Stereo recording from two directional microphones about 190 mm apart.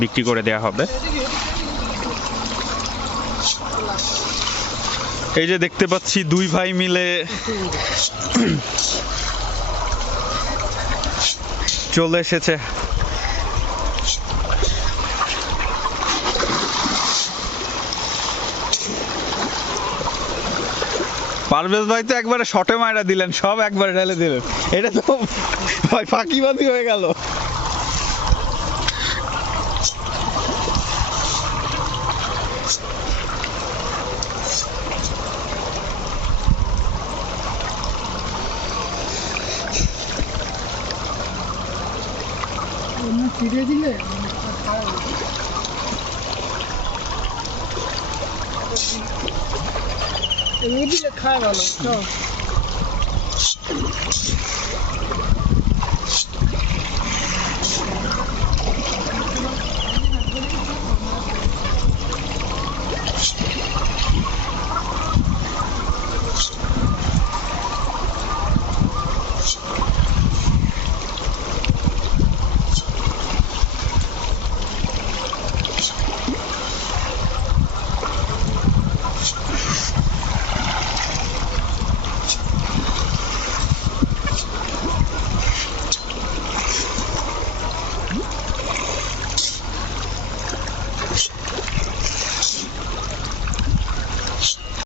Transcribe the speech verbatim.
বিক্রি করে দেওয়া হবে। এই যে দেখতে পাচ্ছি দুই ভাই মিলে চলে এসেছে পারভেজ ভাই তো একবারে শটে মাইরা দিলেন, সব একবারে ঢেলে দিলেন, এটা তো ভাই ফাঁকিবাজি হয়ে গেল। ফিরে দিলে খায় ভালো।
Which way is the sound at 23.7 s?
15° left (ahead or behind).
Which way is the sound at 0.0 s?
5° left (ahead or behind).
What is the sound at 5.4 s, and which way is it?
A man's voice, centre (ahead or behind).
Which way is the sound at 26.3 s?
30° left (ahead or behind).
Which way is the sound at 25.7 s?
Centre (ahead or behind).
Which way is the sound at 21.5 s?
5° left (ahead or behind).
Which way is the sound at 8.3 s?
10° right (ahead or behind).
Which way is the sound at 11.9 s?
15° right (ahead or behind).